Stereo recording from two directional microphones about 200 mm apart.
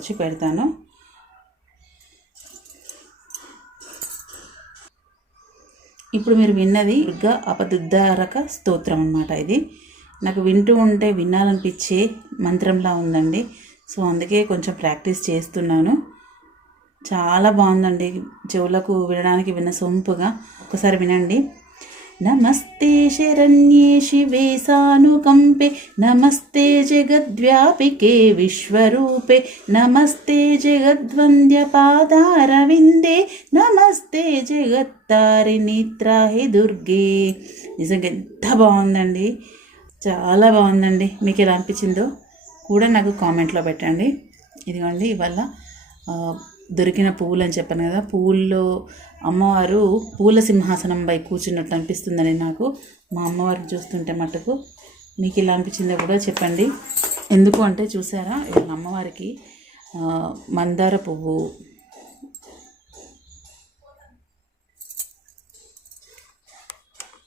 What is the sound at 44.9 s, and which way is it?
Speech, 40° right (ahead or behind).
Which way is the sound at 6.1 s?
40° right (ahead or behind).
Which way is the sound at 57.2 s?
15° right (ahead or behind).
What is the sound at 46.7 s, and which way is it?
Speech, 40° right (ahead or behind).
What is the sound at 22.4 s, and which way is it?
Music, 40° right (ahead or behind).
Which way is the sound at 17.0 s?
40° right (ahead or behind).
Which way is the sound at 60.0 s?
30° right (ahead or behind).